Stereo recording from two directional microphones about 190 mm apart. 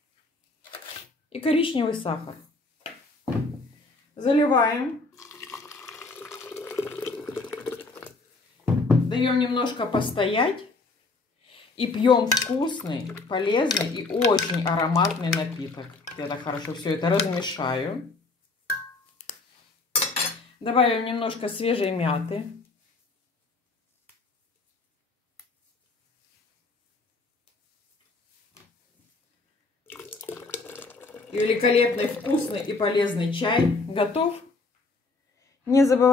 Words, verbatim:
и коричневый сахар. Заливаем. Даем немножко постоять. И пьем вкусный, полезный и очень ароматный напиток. Я так хорошо все это размешаю. Добавим немножко свежей мяты. И великолепный, вкусный и полезный чай готов. Не забывайте.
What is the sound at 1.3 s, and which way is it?
A woman's voice, 30° left (ahead or behind).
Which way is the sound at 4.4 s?
25° left (ahead or behind).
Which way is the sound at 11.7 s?
25° left (ahead or behind).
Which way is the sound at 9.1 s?
25° left (ahead or behind).